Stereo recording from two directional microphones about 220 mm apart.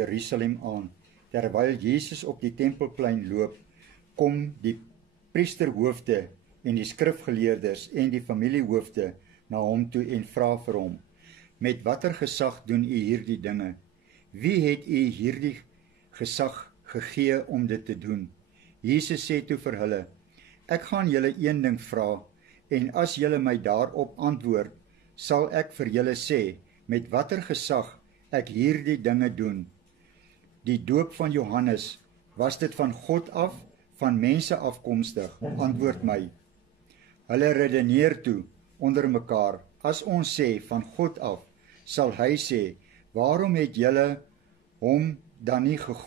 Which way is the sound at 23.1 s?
45° right (ahead or behind).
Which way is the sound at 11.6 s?
50° right (ahead or behind).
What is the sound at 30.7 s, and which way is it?
Speech, 45° right (ahead or behind).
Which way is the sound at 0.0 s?
50° right (ahead or behind).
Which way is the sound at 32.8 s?
45° right (ahead or behind).